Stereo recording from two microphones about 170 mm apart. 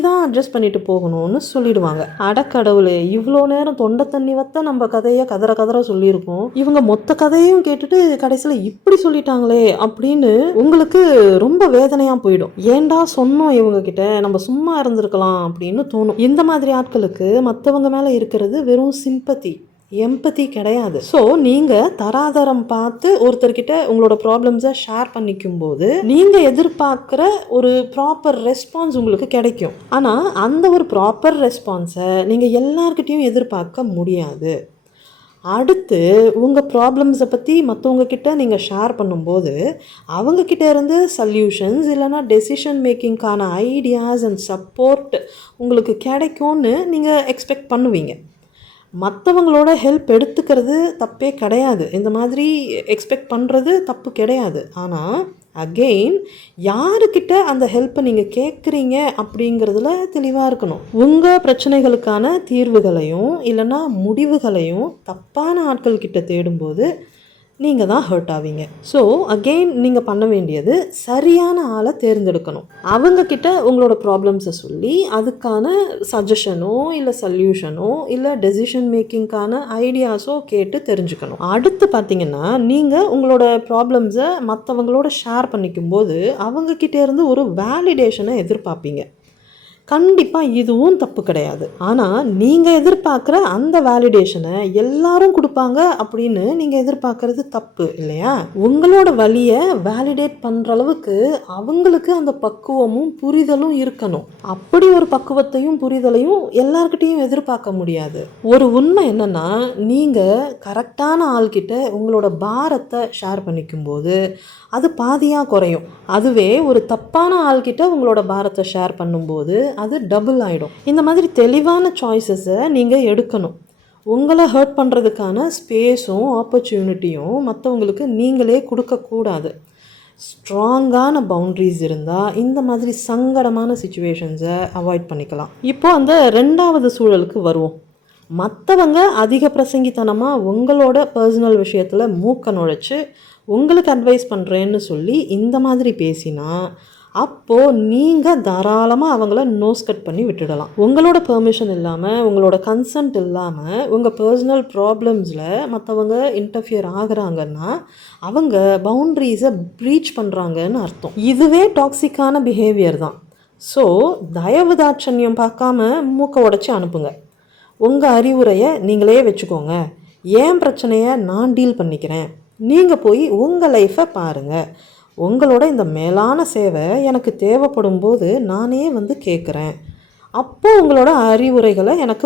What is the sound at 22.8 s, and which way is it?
Speech, 30° left (ahead or behind).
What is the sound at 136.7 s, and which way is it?
Speech, 20° left (ahead or behind).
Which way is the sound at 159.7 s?
30° left (ahead or behind).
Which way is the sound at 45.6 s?
25° left (ahead or behind).